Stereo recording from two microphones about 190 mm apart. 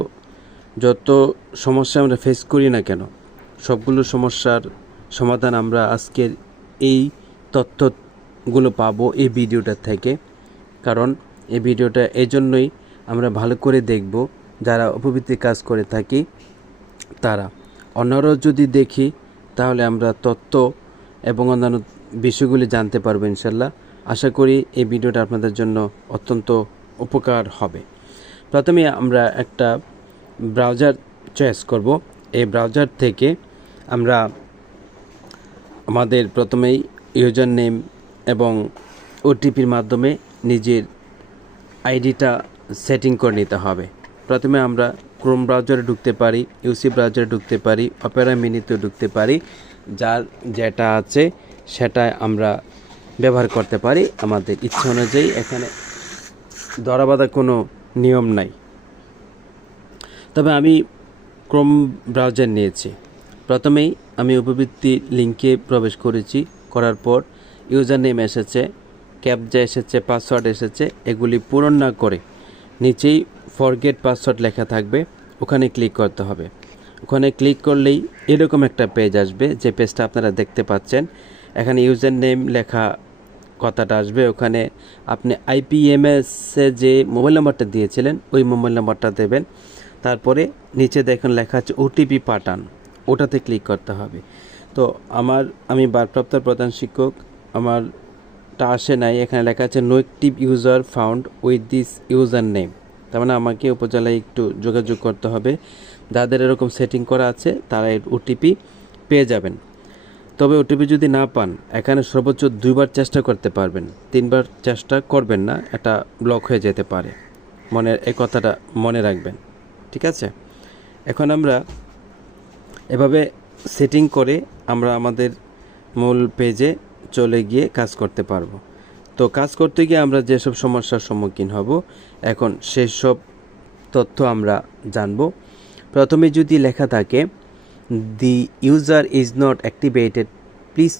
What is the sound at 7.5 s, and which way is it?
A man's voice, 30° right (ahead or behind).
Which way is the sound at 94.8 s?
35° right (ahead or behind).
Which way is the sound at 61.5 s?
25° right (ahead or behind).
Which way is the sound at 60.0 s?
30° right (ahead or behind).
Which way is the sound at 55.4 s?
Centre (ahead or behind).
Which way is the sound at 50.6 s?
Centre (ahead or behind).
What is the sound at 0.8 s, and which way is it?
Speech, 25° right (ahead or behind).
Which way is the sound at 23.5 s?
20° right (ahead or behind).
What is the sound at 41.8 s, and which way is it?
A man's voice, 25° right (ahead or behind).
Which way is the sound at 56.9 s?
Centre (ahead or behind).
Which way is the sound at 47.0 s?
20° right (ahead or behind).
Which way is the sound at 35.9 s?
25° right (ahead or behind).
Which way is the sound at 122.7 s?
35° right (ahead or behind).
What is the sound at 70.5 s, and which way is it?
Speech, 25° right (ahead or behind).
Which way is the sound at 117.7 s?
35° right (ahead or behind).